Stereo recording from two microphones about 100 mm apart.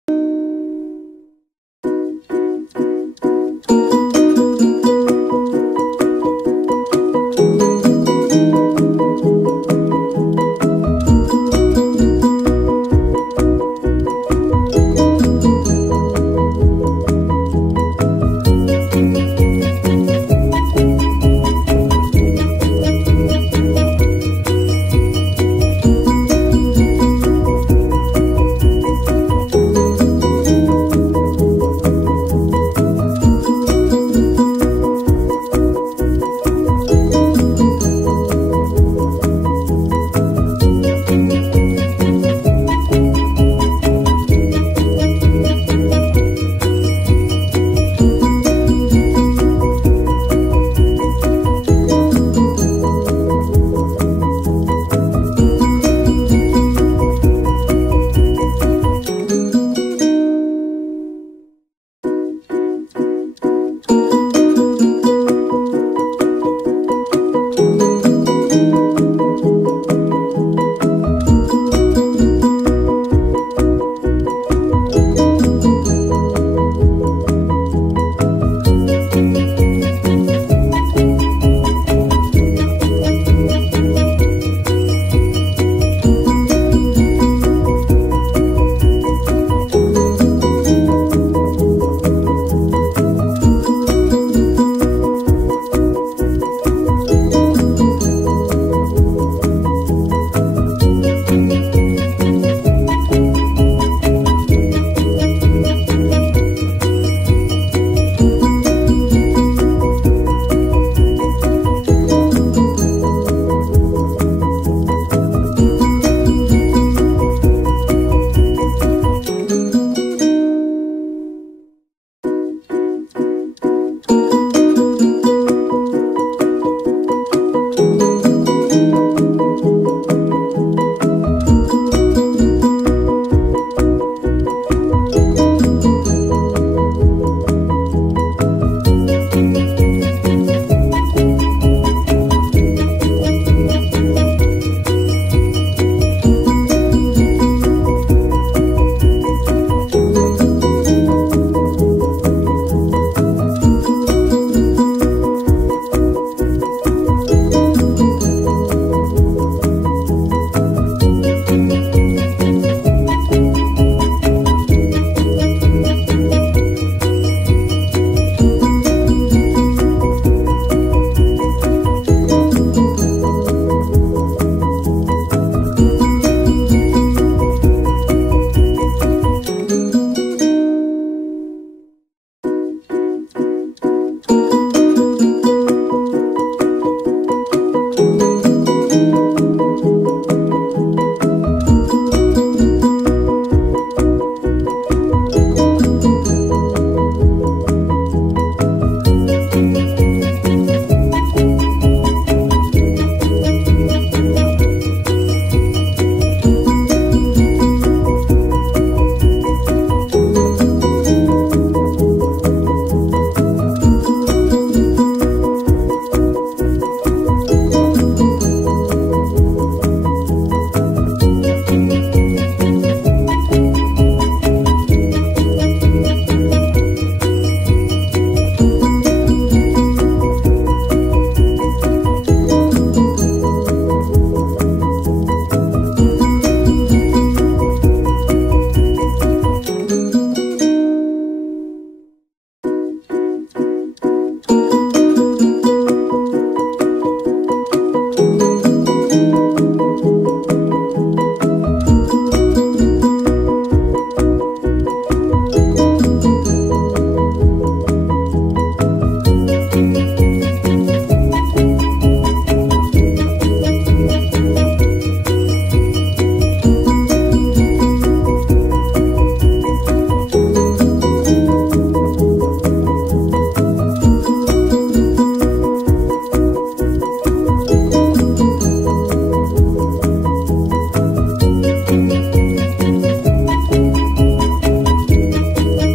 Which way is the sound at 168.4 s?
Centre (ahead or behind).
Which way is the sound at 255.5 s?
5° left (ahead or behind).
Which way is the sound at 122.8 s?
15° right (ahead or behind).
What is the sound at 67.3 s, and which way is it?
Music, 5° left (ahead or behind).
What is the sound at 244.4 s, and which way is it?
Music, 10° left (ahead or behind).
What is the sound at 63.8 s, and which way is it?
Music, 5° left (ahead or behind).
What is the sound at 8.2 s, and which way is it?
Music, centre (ahead or behind).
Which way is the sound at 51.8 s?
5° left (ahead or behind).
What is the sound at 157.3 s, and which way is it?
Music, centre (ahead or behind).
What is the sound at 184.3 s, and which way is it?
Music, 10° left (ahead or behind).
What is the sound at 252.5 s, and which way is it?
Music, centre (ahead or behind).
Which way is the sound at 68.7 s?
15° right (ahead or behind).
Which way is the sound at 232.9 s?
Centre (ahead or behind).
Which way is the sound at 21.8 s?
Centre (ahead or behind).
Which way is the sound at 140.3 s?
Centre (ahead or behind).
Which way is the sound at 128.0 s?
5° left (ahead or behind).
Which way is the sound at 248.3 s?
5° left (ahead or behind).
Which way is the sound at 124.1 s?
5° left (ahead or behind).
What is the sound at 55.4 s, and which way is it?
Music, centre (ahead or behind).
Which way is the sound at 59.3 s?
5° left (ahead or behind).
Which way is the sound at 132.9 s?
5° right (ahead or behind).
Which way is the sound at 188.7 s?
Centre (ahead or behind).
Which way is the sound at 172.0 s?
Centre (ahead or behind).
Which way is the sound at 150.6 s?
Centre (ahead or behind).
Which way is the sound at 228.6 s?
Centre (ahead or behind).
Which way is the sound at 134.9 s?
Centre (ahead or behind).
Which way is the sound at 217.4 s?
Centre (ahead or behind).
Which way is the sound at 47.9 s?
Centre (ahead or behind).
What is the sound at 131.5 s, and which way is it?
Music, 5° left (ahead or behind).